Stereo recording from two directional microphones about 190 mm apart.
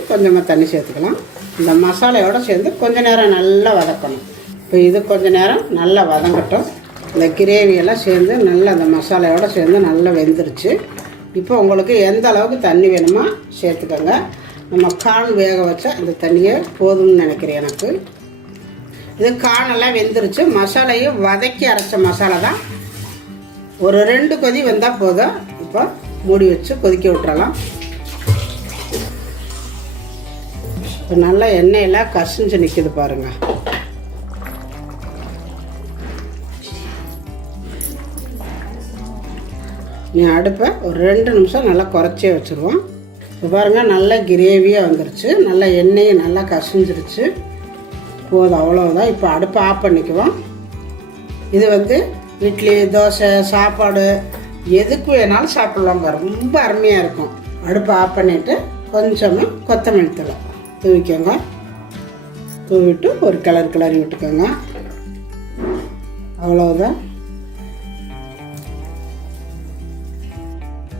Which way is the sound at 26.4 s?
55° right (ahead or behind).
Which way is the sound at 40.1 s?
50° right (ahead or behind).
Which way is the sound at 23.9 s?
55° right (ahead or behind).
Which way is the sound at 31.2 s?
45° right (ahead or behind).